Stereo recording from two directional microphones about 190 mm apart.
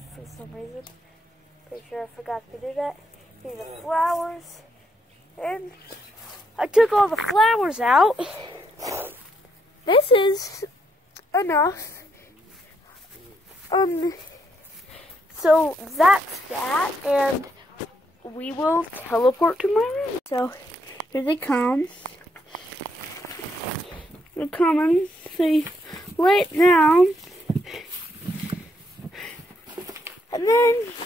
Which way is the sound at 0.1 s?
Centre (ahead or behind).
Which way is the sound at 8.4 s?
15° right (ahead or behind).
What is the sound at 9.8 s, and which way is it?
Speech, 30° left (ahead or behind).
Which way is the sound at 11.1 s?
15° left (ahead or behind).